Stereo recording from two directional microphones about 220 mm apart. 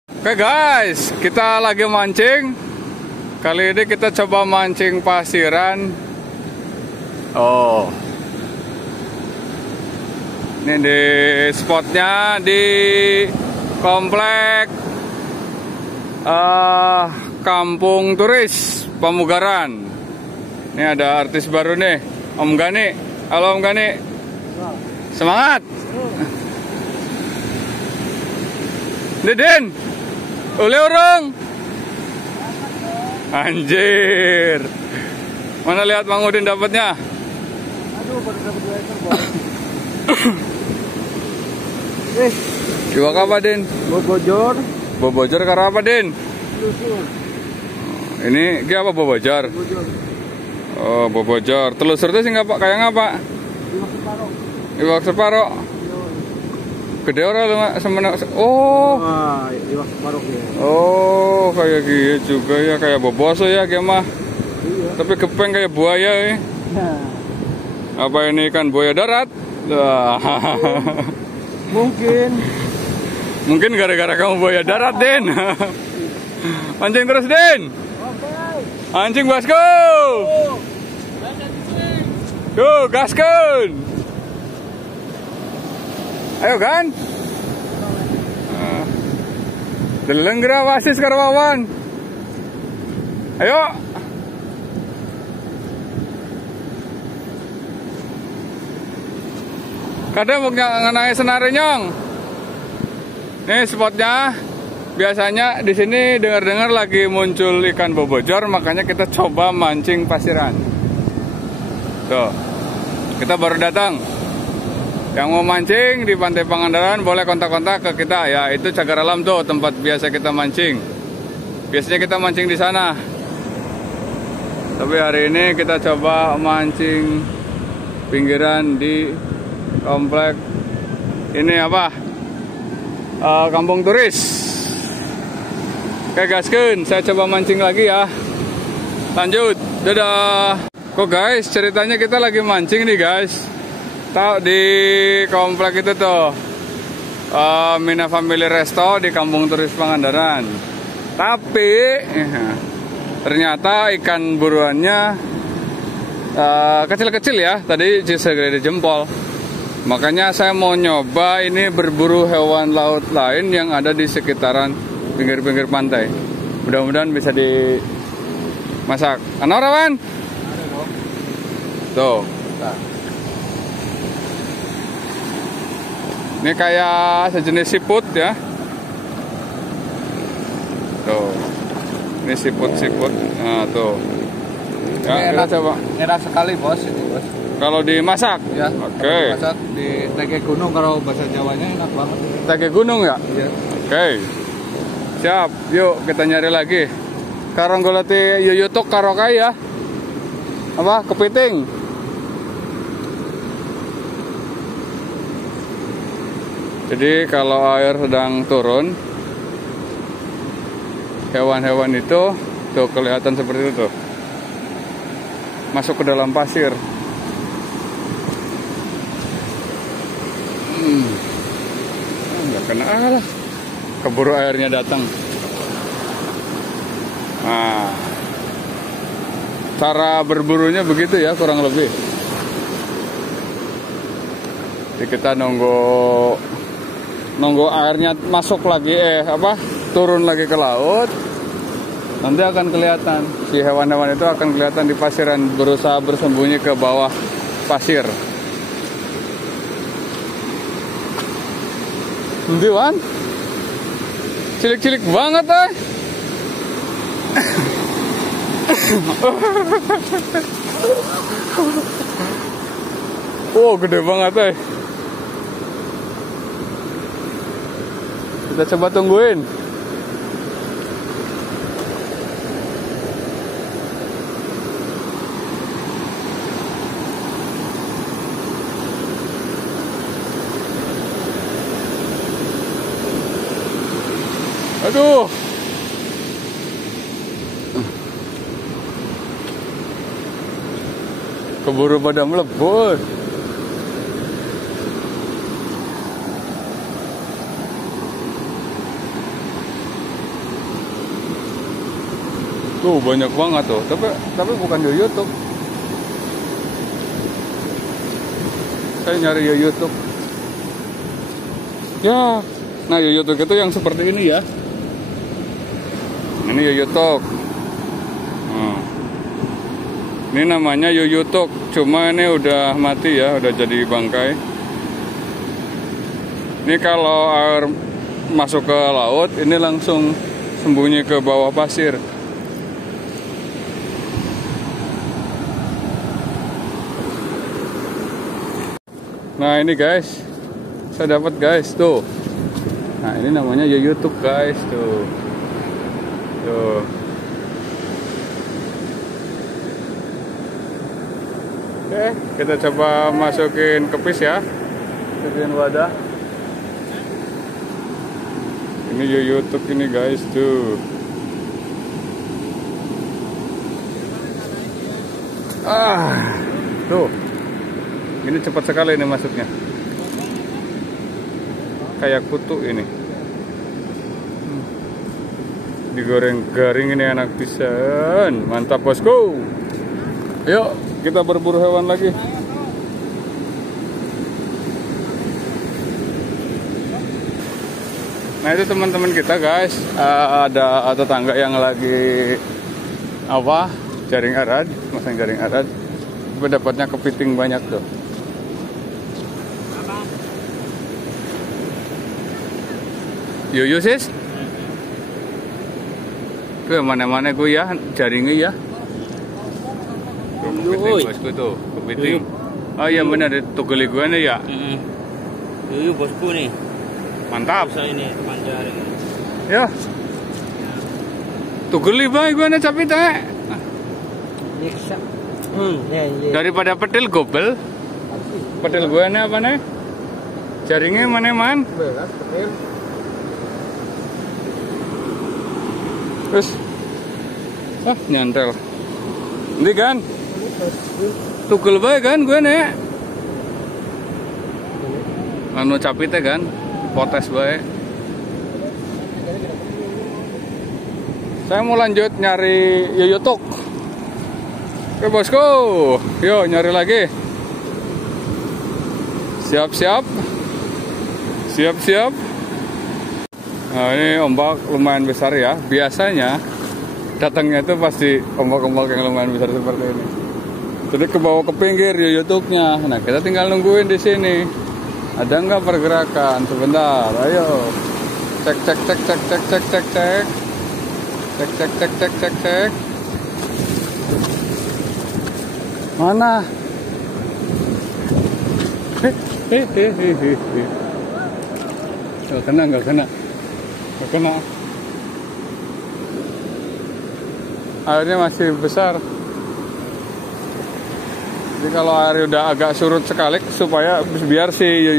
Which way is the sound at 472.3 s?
25° left (ahead or behind).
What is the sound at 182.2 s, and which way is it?
Speech, centre (ahead or behind).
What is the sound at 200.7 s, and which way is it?
Speech, 15° left (ahead or behind).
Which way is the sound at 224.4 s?
25° left (ahead or behind).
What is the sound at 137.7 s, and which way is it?
Speech, 10° right (ahead or behind).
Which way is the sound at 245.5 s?
25° left (ahead or behind).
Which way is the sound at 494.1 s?
35° left (ahead or behind).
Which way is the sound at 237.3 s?
30° left (ahead or behind).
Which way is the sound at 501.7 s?
20° left (ahead or behind).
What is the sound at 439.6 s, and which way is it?
Speech, 10° right (ahead or behind).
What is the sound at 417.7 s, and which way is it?
Speech, 30° right (ahead or behind).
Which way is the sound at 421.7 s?
5° left (ahead or behind).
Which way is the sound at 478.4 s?
5° right (ahead or behind).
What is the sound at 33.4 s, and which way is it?
Speech, centre (ahead or behind).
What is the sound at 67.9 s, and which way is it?
Speech, 5° left (ahead or behind).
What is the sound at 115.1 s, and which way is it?
Speech, 5° left (ahead or behind).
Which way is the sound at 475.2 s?
15° left (ahead or behind).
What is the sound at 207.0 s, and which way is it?
Speech, 5° left (ahead or behind).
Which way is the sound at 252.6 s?
20° left (ahead or behind).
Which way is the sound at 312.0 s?
20° left (ahead or behind).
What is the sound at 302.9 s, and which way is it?
Speech, 5° right (ahead or behind).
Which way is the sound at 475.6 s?
5° right (ahead or behind).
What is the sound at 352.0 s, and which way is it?
Speech, 5° left (ahead or behind).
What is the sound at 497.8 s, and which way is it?
Speech, 5° left (ahead or behind).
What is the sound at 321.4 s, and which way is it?
Speech, 5° left (ahead or behind).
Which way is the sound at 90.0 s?
10° left (ahead or behind).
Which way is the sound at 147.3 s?
Centre (ahead or behind).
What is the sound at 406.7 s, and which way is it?
Speech, 5° left (ahead or behind).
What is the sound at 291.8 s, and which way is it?
Speech, 10° left (ahead or behind).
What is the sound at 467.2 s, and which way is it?
Speech, 5° right (ahead or behind).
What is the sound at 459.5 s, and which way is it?
Speech, 5° left (ahead or behind).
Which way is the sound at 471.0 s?
15° right (ahead or behind).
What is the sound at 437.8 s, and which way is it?
Speech, 35° left (ahead or behind).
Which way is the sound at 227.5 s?
5° left (ahead or behind).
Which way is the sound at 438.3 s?
20° left (ahead or behind).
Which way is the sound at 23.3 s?
Centre (ahead or behind).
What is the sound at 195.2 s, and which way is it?
Speech, 10° right (ahead or behind).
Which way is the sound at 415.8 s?
40° right (ahead or behind).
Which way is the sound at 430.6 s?
20° left (ahead or behind).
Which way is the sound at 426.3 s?
5° left (ahead or behind).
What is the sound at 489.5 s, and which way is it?
Speech, 40° left (ahead or behind).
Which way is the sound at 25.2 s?
Centre (ahead or behind).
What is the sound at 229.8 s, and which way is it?
Speech, 20° left (ahead or behind).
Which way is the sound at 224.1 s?
10° left (ahead or behind).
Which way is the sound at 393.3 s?
Centre (ahead or behind).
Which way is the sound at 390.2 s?
5° left (ahead or behind).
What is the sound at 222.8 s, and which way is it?
Speech, 50° left (ahead or behind).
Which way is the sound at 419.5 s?
10° left (ahead or behind).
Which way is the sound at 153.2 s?
5° left (ahead or behind).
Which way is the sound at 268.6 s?
20° left (ahead or behind).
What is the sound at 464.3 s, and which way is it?
Speech, 10° right (ahead or behind).